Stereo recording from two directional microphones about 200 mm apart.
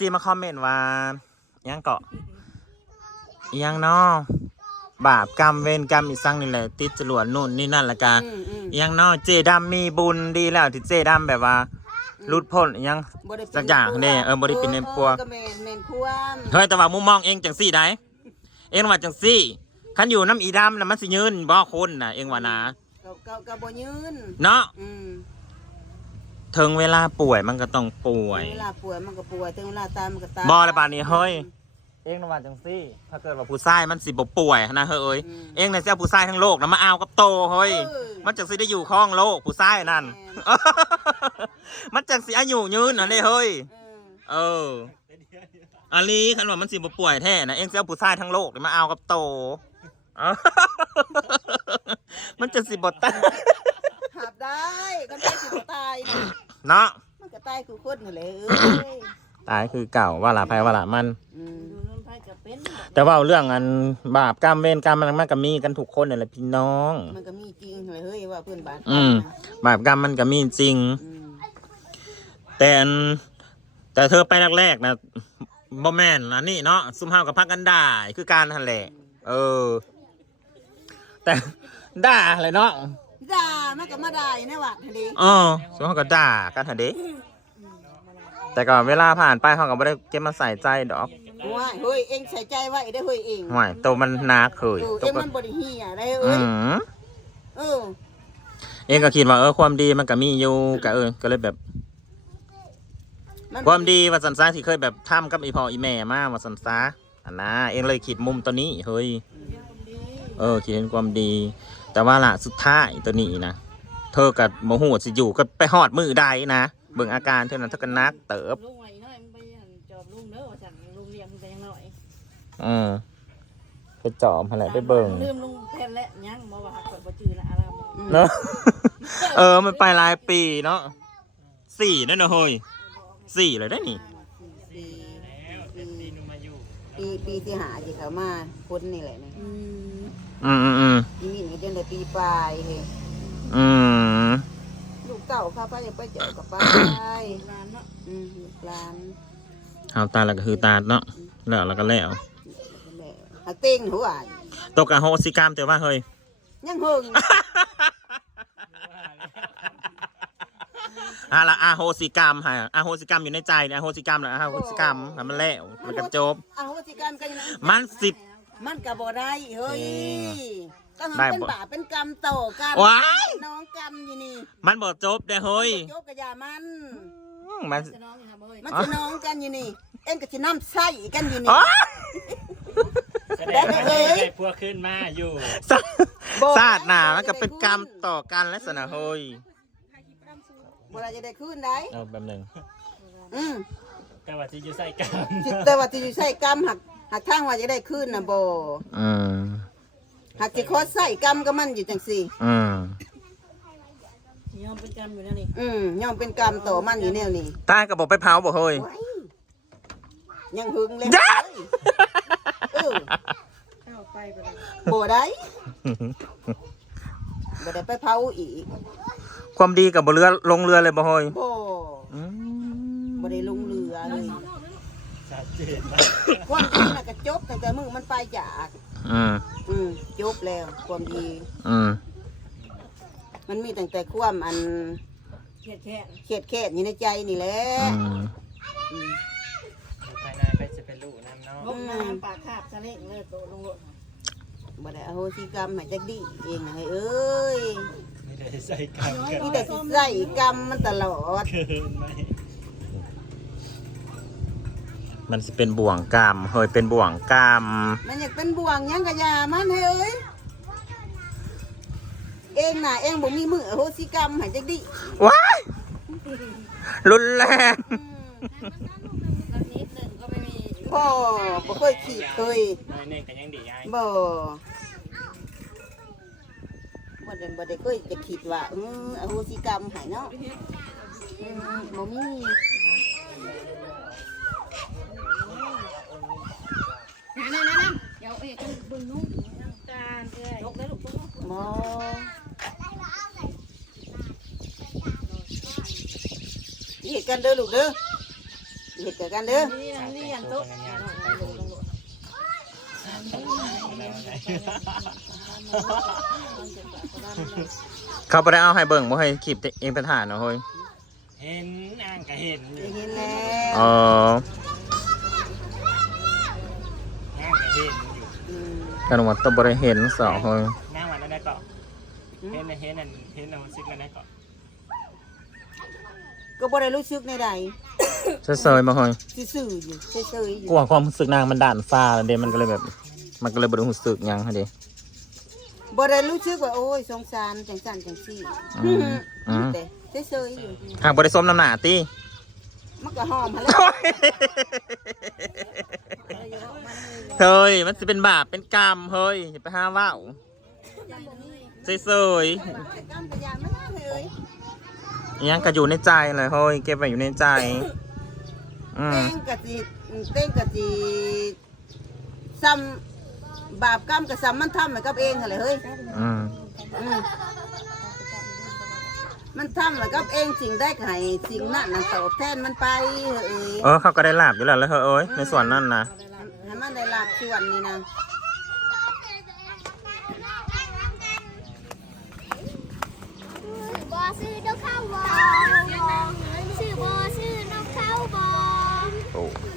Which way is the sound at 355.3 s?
25° left (ahead or behind).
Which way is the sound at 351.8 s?
25° left (ahead or behind).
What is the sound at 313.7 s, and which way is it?
Speech, 20° left (ahead or behind).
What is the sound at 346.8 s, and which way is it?
A man's voice, 15° left (ahead or behind).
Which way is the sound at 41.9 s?
15° left (ahead or behind).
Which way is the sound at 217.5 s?
15° left (ahead or behind).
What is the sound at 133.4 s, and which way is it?
Speech, 25° left (ahead or behind).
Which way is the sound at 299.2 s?
20° left (ahead or behind).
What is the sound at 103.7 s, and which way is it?
A man's voice, 25° left (ahead or behind).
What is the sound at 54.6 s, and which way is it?
A man's voice, 20° left (ahead or behind).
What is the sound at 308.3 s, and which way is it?
Speech, 15° left (ahead or behind).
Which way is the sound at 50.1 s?
15° left (ahead or behind).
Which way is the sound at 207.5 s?
15° left (ahead or behind).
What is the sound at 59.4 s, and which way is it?
Speech, 15° left (ahead or behind).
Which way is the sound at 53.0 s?
Centre (ahead or behind).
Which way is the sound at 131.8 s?
10° left (ahead or behind).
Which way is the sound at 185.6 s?
5° left (ahead or behind).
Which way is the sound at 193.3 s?
25° left (ahead or behind).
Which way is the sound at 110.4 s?
25° left (ahead or behind).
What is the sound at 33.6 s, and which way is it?
Speech, 20° left (ahead or behind).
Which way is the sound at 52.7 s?
15° left (ahead or behind).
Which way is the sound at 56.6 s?
15° left (ahead or behind).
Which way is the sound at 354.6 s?
15° right (ahead or behind).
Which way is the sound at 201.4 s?
20° left (ahead or behind).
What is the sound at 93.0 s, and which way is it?
Speech, 15° left (ahead or behind).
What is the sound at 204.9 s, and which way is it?
Speech, 25° right (ahead or behind).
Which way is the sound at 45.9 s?
35° left (ahead or behind).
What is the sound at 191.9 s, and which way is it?
Speech, 5° right (ahead or behind).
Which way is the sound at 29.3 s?
20° left (ahead or behind).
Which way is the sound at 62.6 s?
Centre (ahead or behind).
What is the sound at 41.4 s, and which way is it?
Chuckle, 5° left (ahead or behind).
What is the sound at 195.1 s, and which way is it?
Speech, 35° right (ahead or behind).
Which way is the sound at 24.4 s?
30° left (ahead or behind).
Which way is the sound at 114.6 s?
25° left (ahead or behind).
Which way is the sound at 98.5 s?
20° left (ahead or behind).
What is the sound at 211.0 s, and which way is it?
Snicker, 10° left (ahead or behind).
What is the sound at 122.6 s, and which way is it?
Speech, 10° right (ahead or behind).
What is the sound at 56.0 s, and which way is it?
Speech, 35° left (ahead or behind).